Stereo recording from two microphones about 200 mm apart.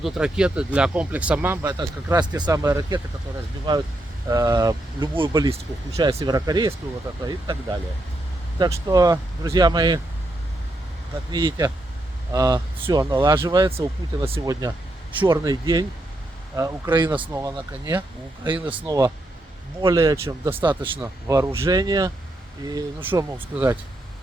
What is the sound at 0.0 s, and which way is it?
Speech, 5° right (ahead or behind).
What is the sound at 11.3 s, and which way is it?
Speech, 20° right (ahead or behind).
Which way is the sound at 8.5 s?
20° right (ahead or behind).